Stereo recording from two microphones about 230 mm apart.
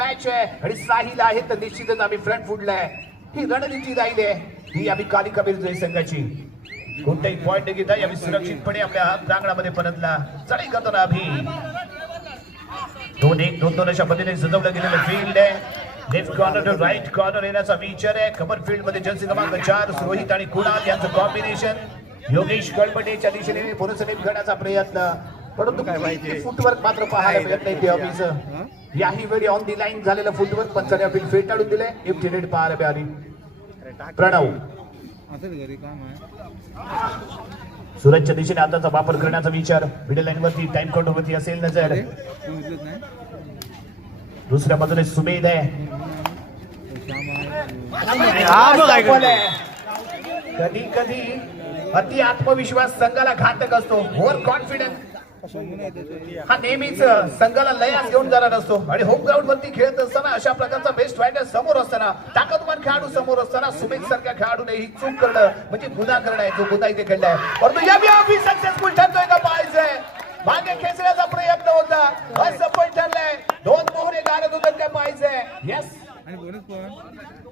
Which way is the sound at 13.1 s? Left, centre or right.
Right.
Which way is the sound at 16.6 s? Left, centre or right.
Right.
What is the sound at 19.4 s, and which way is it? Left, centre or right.
A man's voice, centre.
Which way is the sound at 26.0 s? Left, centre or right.
Centre.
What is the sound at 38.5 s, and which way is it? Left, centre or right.
A man's voice, centre.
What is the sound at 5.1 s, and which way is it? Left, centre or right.
A man's voice, centre.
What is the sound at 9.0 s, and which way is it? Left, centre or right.
A man's voice, right.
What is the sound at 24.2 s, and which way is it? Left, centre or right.
A man's voice, centre.